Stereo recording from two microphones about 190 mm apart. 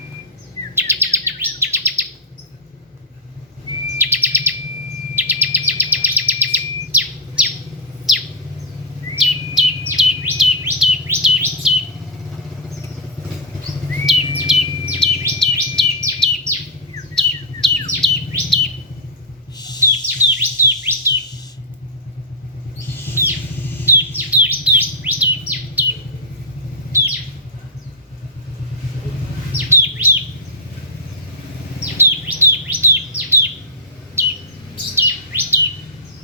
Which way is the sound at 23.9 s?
10° right (ahead or behind).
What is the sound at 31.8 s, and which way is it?
Bird, 15° right (ahead or behind).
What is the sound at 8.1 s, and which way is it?
Chirp, centre (ahead or behind).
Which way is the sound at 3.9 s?
10° right (ahead or behind).